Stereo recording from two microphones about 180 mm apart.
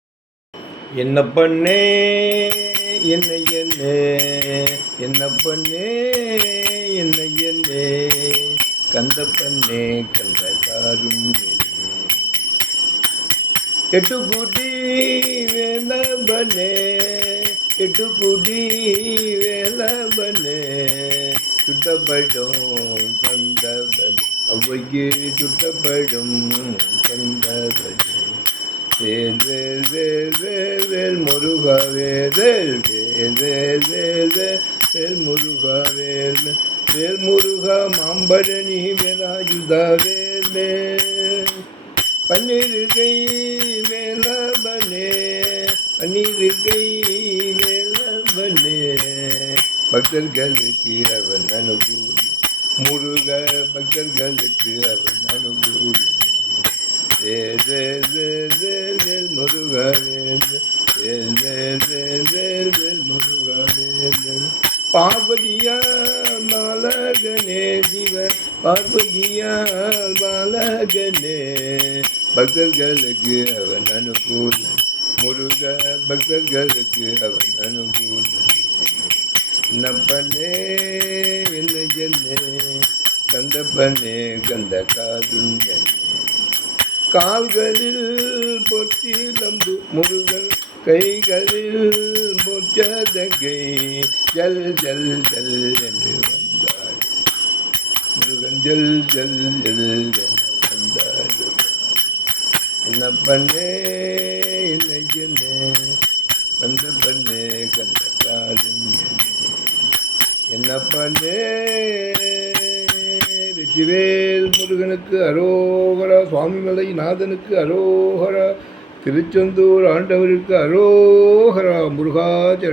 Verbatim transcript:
என்ன பண்ணே என்ன என்ன என்ன பண்ணே என்ன என்ன கந்த பண்ணே கந்த காரும் எட்டு கூட்டி வேணாம் பண்ணே எட்டு கூட்டி வேணாம் பண்ணே சுட்டப்படும் தந்தபடி அவைக்கு சுட்டப்படும் தந்தபடி வேல் வேல் வேல் வேல் வேல் முருகா வேல் வேல் வேல் வேல் வேல் வேல் வேல் முருகா வேல் வேல் முருகா மாம்பழனி வேலாயுதா வேல் வேல் பன்னிருகை வேலவனே பன்னிருகை வேலவனே பக்தர்களுக்கு அவன் அனுகூலம் முருக பக்தர்களுக்கு அவன் அனுகூலம் வேல் வேல் வேல் வேல் வேல் முருகா வேல் வேல் வேல் வேல் வேல் வேல் முருகா வேல் பார்வதியா பாலகனே சிவ பார்வதியா பாலகனே பக்தர்களுக்கு அவன் அனுகூலம் முருக பக்தர்களுக்கு அவன் அனுகூலம் என்ன பண்ணே என்ன ஜன்னே கந்த பண்ணே கந்த காருண்யனே கால்களில் பொற்றிலம்பு முருகன் கைகளில் முச்சதகை ஜல் ஜல் ஜல் என்று வந்தார் முருகன் ஜல் ஜல் ஜல் என்று வந்தார் என்ன பண்ணே என்ன ஜன்னே கந்த பண்ணே கந்த காருண்யனே என்ன பண்ணே வெற்றிவேல் முருகனுக்கு அரோகரா சுவாமிமலை நாதனுக்கு அரோகரா திருச்செந்தூர் ஆண்டவருக்கு அரோகரா முருகாச்சரணம்.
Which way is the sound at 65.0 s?
25° right (ahead or behind).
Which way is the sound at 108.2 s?
25° right (ahead or behind).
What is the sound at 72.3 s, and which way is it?
Speech, centre (ahead or behind).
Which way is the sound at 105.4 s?
30° right (ahead or behind).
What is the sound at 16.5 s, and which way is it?
Music, 25° right (ahead or behind).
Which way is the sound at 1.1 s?
Centre (ahead or behind).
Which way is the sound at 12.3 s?
25° right (ahead or behind).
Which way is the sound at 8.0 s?
25° right (ahead or behind).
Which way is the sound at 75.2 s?
25° right (ahead or behind).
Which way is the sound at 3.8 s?
5° left (ahead or behind).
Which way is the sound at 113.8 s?
Centre (ahead or behind).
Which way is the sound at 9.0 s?
25° right (ahead or behind).